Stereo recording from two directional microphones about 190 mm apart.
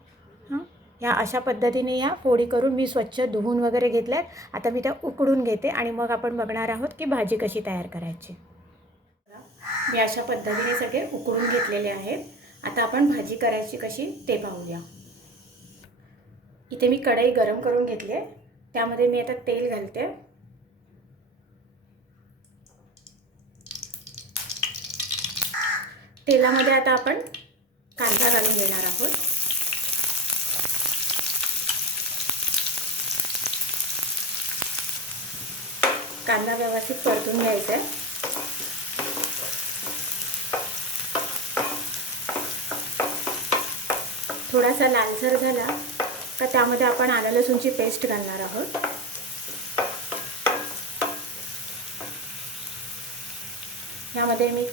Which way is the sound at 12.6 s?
55° right (ahead or behind).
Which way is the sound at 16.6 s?
50° right (ahead or behind).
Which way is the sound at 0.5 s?
15° right (ahead or behind).